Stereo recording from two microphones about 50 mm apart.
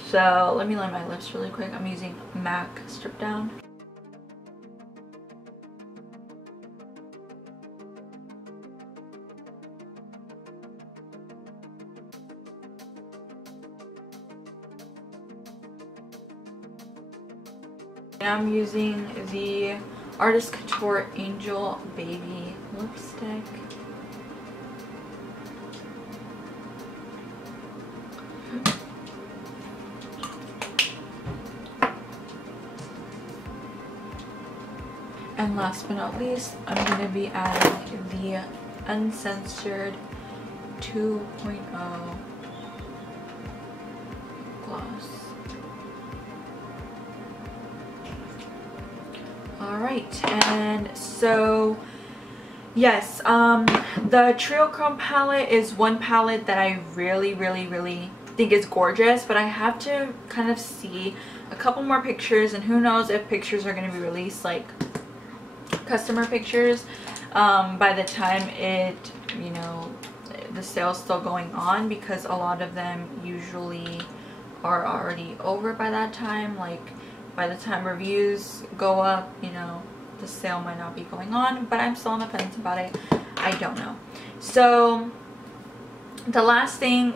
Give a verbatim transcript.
So let me line my lips really quick. I'm using MAC Strip Down. I'm using the Artist Couture Angel Baby lipstick. And last but not least, I'm going to be adding the Uncensored two point oh gloss. Alright, and so yes, um, the Trio-Chrome palette is one palette that I really, really, really think is gorgeous, but I have to kind of see a couple more pictures, and who knows if pictures are going to be released, like customer pictures, um, by the time it, you know, the sale's still going on, because a lot of them usually are already over by that time. Like, by the time reviews go up, you know, the sale might not be going on, but I'm still on the fence about it. I don't know. So the last thing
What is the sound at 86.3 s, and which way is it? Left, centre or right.
A woman's voice, centre.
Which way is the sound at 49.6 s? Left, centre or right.
Centre.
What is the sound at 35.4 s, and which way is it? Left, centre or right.
A woman's voice, centre.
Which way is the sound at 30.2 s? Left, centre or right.
Centre.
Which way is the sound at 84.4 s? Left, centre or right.
Centre.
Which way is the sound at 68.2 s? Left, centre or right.
Right.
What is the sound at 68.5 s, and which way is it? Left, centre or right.
Speech, centre.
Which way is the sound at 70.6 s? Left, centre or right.
Centre.